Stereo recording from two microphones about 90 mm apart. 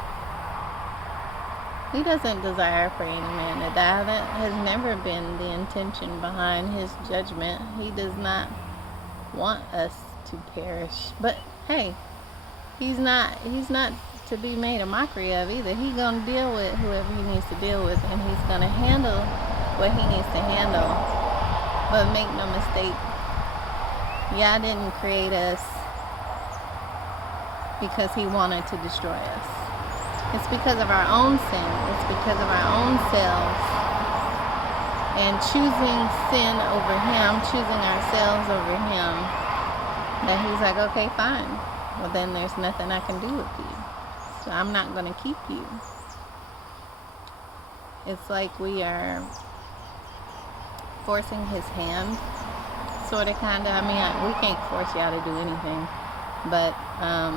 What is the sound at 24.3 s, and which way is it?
Speech, 40° right (ahead or behind).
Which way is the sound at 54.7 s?
35° right (ahead or behind).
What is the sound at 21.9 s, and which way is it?
Speech, 40° right (ahead or behind).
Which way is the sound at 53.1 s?
50° right (ahead or behind).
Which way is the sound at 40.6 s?
35° right (ahead or behind).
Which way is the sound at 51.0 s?
40° right (ahead or behind).